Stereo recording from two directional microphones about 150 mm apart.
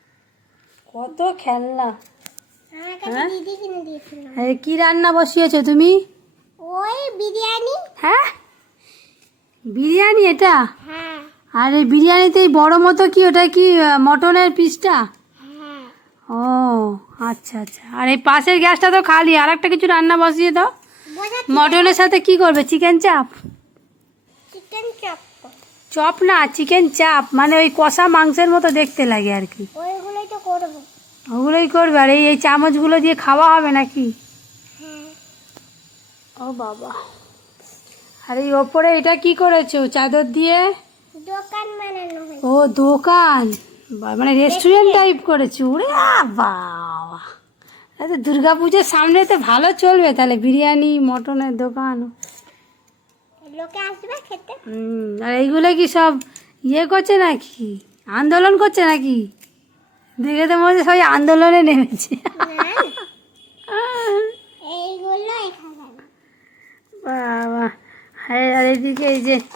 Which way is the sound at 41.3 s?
10° left (ahead or behind).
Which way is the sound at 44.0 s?
40° left (ahead or behind).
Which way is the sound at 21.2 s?
15° left (ahead or behind).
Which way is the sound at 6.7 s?
5° right (ahead or behind).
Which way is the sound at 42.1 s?
30° left (ahead or behind).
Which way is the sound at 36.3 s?
25° left (ahead or behind).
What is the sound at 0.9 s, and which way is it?
Speech, 50° left (ahead or behind).